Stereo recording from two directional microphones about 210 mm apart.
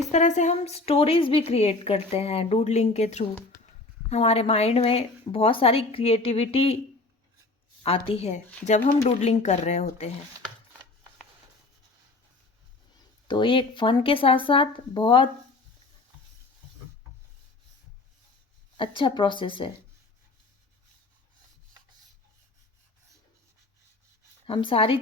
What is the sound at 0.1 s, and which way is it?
A woman's voice, 35° left (ahead or behind).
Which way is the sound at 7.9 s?
25° left (ahead or behind).